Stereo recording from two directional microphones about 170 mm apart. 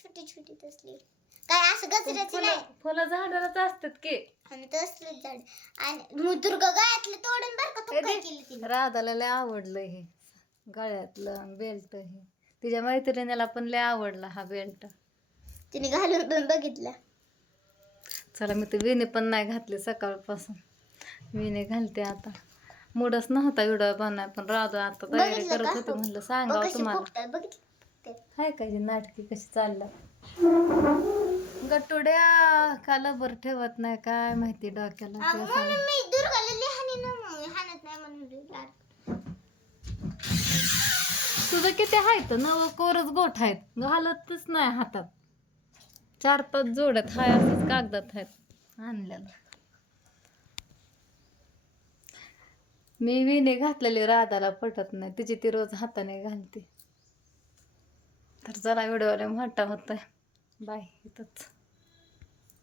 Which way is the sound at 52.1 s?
30° left (ahead or behind).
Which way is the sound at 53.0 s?
30° left (ahead or behind).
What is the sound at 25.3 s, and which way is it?
A woman's voice, 15° right (ahead or behind).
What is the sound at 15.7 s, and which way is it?
A child's voice, 15° right (ahead or behind).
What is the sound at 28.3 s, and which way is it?
A woman's voice, 40° left (ahead or behind).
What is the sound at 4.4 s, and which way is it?
A child's voice, 25° right (ahead or behind).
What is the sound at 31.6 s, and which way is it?
A woman's voice, 55° left (ahead or behind).